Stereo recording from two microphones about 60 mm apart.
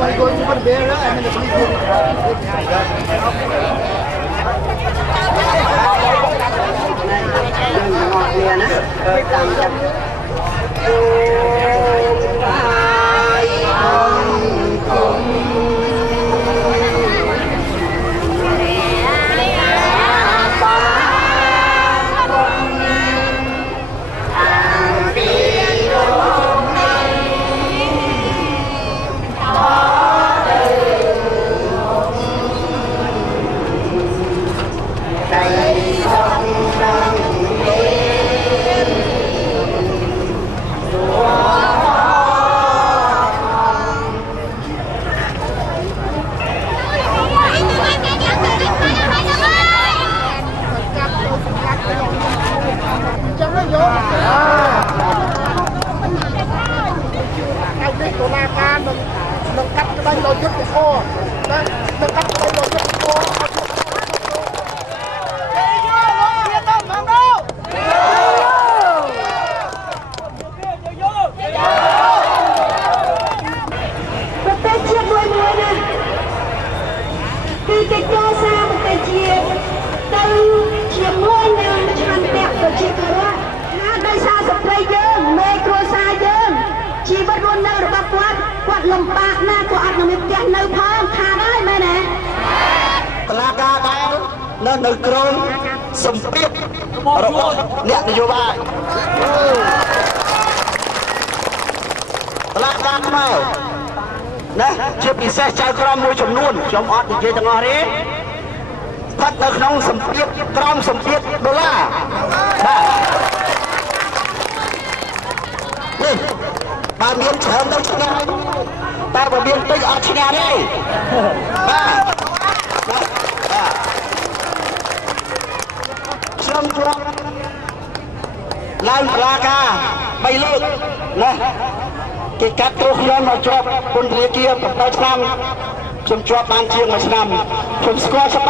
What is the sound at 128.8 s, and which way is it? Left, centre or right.
A man's voice, left.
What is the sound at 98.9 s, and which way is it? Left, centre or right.
Speech, right.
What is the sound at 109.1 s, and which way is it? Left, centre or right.
A man's voice, left.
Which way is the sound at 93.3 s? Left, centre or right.
Left.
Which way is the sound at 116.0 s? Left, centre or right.
Left.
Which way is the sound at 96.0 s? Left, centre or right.
Left.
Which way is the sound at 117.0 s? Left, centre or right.
Left.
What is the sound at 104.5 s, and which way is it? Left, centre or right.
A man's voice, left.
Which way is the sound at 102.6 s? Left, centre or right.
Left.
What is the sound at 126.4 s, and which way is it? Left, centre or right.
Speech, left.